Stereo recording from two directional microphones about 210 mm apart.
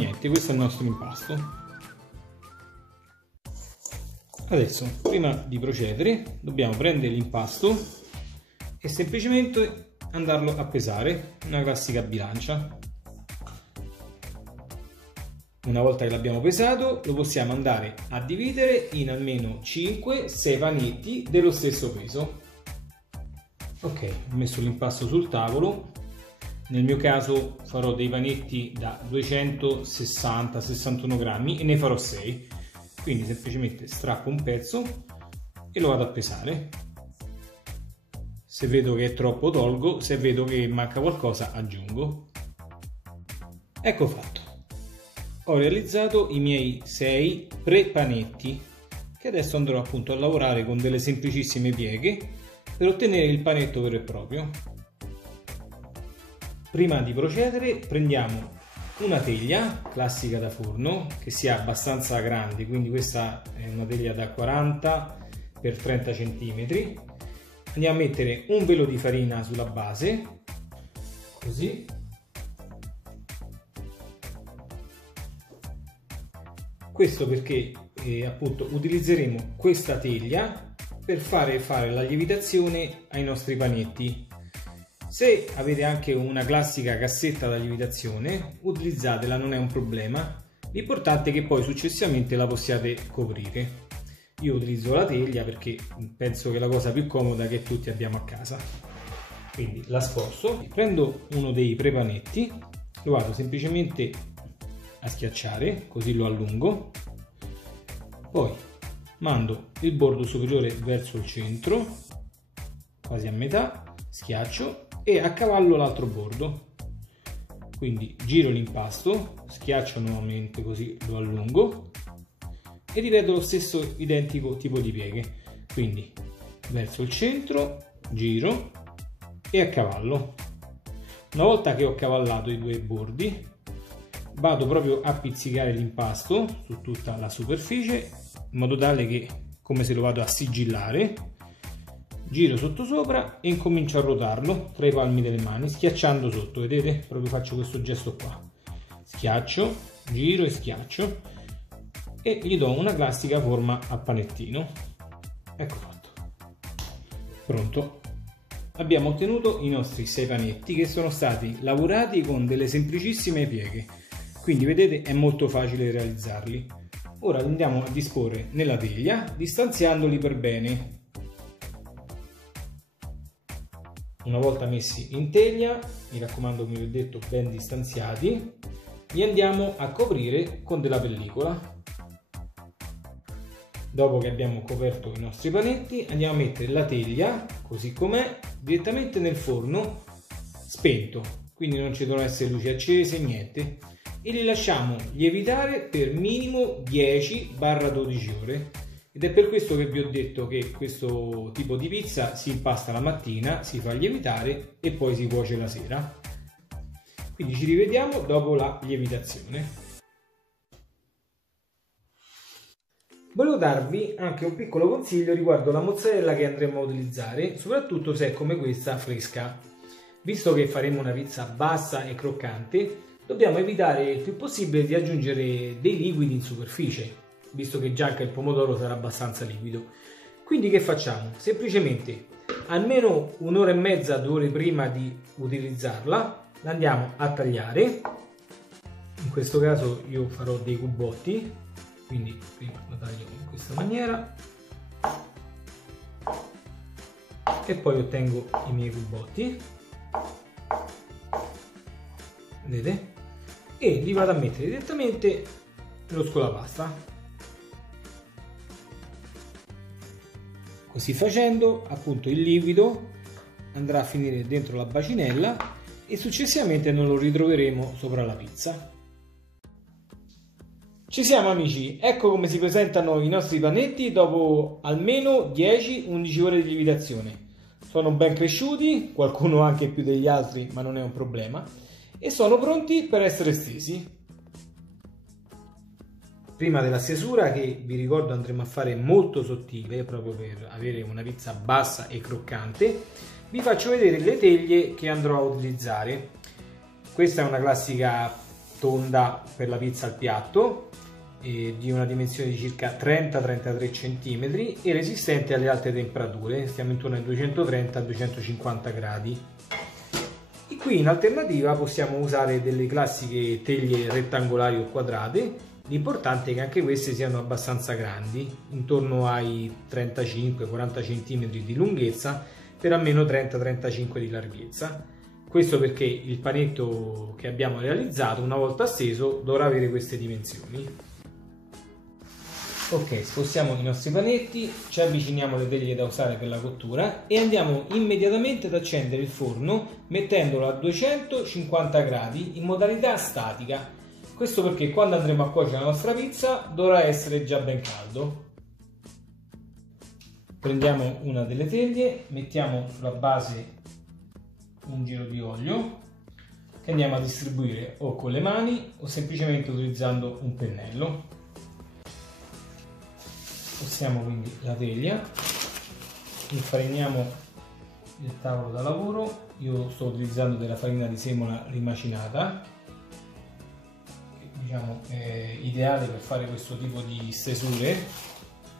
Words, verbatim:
Niente, questo è il nostro impasto. Adesso, prima di procedere, dobbiamo prendere l'impasto e semplicemente andarlo a pesare, una classica bilancia. Una volta che l'abbiamo pesato, lo possiamo andare a dividere in almeno cinque sei panetti dello stesso peso. Ok, ho messo l'impasto sul tavolo. Nel mio caso farò dei panetti da duecentosessanta sessantuno grammi e ne farò sei. Quindi semplicemente strappo un pezzo e lo vado a pesare. Se vedo che è troppo tolgo, se vedo che manca qualcosa aggiungo. Ecco fatto. Ho realizzato i miei sei pre-panetti che adesso andrò appunto a lavorare con delle semplicissime pieghe per ottenere il panetto vero e proprio. Prima di procedere prendiamo una teglia classica da forno che sia abbastanza grande, quindi questa è una teglia da quaranta per trenta centimetri. Andiamo a mettere un velo di farina sulla base, così. Questo perché eh, appunto utilizzeremo questa teglia per fare fare la lievitazione ai nostri panetti. Se avete anche una classica cassetta da lievitazione, utilizzatela, non è un problema. L'importante è che poi successivamente la possiate coprire. Io utilizzo la teglia perché penso che è la cosa più comoda che tutti abbiamo a casa. Quindi la sposto, prendo uno dei prepanetti, lo vado semplicemente a schiacciare, così lo allungo, poi mando il bordo superiore verso il centro, quasi a metà, schiaccio e accavallo l'altro bordo, quindi giro l'impasto, schiaccio nuovamente così lo allungo e ripeto lo stesso identico tipo di pieghe, quindi verso il centro, giro e accavallo. Una volta che ho accavallato i due bordi vado proprio a pizzicare l'impasto su tutta la superficie in modo tale che, come se lo vado a sigillare, giro sotto sopra e incomincio a ruotarlo tra i palmi delle mani schiacciando sotto, vedete? Proprio faccio questo gesto qua, schiaccio, giro e schiaccio e gli do una classica forma a panettino. Ecco fatto, pronto. Abbiamo ottenuto i nostri sei panetti che sono stati lavorati con delle semplicissime pieghe, quindi vedete è molto facile realizzarli. Ora li andiamo a disporre nella teglia distanziandoli per bene. Una volta messi in teglia, mi raccomando, come vi ho detto, ben distanziati, li andiamo a coprire con della pellicola. Dopo che abbiamo coperto i nostri panetti, andiamo a mettere la teglia, così com'è, direttamente nel forno spento, quindi non ci devono essere luci accese, niente, e li lasciamo lievitare per minimo dieci dodici ore. Ed è per questo che vi ho detto che questo tipo di pizza si impasta la mattina, si fa lievitare e poi si cuoce la sera. Quindi ci rivediamo dopo la lievitazione. Volevo darvi anche un piccolo consiglio riguardo la mozzarella che andremo a utilizzare, soprattutto se è come questa fresca. Visto che faremo una pizza bassa e croccante, dobbiamo evitare il più possibile di aggiungere dei liquidi in superficie, visto che già anche il pomodoro sarà abbastanza liquido. Quindi che facciamo? Semplicemente almeno un'ora e mezza, due ore prima di utilizzarla, la andiamo a tagliare. In questo caso io farò dei cubotti. Quindi prima la taglio in questa maniera e poi ottengo i miei cubotti, vedete? E li vado a mettere direttamente nello scolapasta. Così facendo, appunto, il liquido andrà a finire dentro la bacinella e successivamente non lo ritroveremo sopra la pizza. Ci siamo amici, ecco come si presentano i nostri panetti dopo almeno dieci undici ore di lievitazione. Sono ben cresciuti, qualcuno anche più degli altri, ma non è un problema, e sono pronti per essere stesi. Prima della stesura, che vi ricordo andremo a fare molto sottile, proprio per avere una pizza bassa e croccante, vi faccio vedere le teglie che andrò a utilizzare. Questa è una classica tonda per la pizza al piatto, di una dimensione di circa trenta trentatré centimetri e resistente alle alte temperature, stiamo intorno ai duecentotrenta duecentocinquanta gradi. E qui in alternativa possiamo usare delle classiche teglie rettangolari o quadrate, l'importante è che anche queste siano abbastanza grandi, intorno ai trentacinque quaranta centimetri di lunghezza per almeno trenta trentacinque di larghezza. Questo perché il panetto che abbiamo realizzato, una volta steso, dovrà avere queste dimensioni. Ok, spostiamo i nostri panetti, ci avviciniamo alle teglie da usare per la cottura e andiamo immediatamente ad accendere il forno mettendolo a duecentocinquanta gradi in modalità statica. Questo perché quando andremo a cuocere la nostra pizza dovrà essere già ben caldo. Prendiamo una delle teglie, mettiamo sulla base un giro di olio che andiamo a distribuire o con le mani o semplicemente utilizzando un pennello. Spostiamo quindi la teglia, infariniamo il tavolo da lavoro. Io sto utilizzando della farina di semola rimacinata, che diciamo è ideale per fare questo tipo di stesure.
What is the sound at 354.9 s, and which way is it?
Speech, 15° left (ahead or behind).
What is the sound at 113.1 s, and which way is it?
Speech, 35° left (ahead or behind).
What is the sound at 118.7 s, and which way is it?
Speech, 35° left (ahead or behind).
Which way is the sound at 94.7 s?
40° left (ahead or behind).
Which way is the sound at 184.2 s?
35° left (ahead or behind).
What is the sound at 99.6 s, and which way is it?
Speech, 35° left (ahead or behind).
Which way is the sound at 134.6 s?
35° left (ahead or behind).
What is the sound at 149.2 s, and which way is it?
Speech, 30° left (ahead or behind).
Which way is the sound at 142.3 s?
35° left (ahead or behind).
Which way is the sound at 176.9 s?
35° left (ahead or behind).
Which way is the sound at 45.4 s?
35° right (ahead or behind).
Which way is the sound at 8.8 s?
40° right (ahead or behind).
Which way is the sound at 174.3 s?
35° left (ahead or behind).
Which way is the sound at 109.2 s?
35° left (ahead or behind).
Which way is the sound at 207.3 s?
35° left (ahead or behind).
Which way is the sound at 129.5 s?
35° left (ahead or behind).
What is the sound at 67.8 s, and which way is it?
Speech, 40° left (ahead or behind).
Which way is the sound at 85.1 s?
40° left (ahead or behind).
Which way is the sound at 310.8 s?
5° left (ahead or behind).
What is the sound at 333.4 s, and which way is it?
Speech, 10° left (ahead or behind).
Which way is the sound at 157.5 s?
40° left (ahead or behind).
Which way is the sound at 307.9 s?
5° left (ahead or behind).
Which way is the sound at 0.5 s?
30° right (ahead or behind).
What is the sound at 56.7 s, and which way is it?
Speech, 40° left (ahead or behind).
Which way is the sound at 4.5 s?
30° right (ahead or behind).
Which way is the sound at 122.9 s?
35° left (ahead or behind).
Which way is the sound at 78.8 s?
40° left (ahead or behind).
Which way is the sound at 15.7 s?
35° right (ahead or behind).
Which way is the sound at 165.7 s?
40° left (ahead or behind).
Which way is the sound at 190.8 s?
35° left (ahead or behind).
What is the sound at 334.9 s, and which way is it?
Speech, 25° left (ahead or behind).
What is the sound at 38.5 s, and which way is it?
Speech, 40° right (ahead or behind).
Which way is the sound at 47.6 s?
35° right (ahead or behind).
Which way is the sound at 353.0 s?
20° left (ahead or behind).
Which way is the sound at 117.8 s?
35° left (ahead or behind).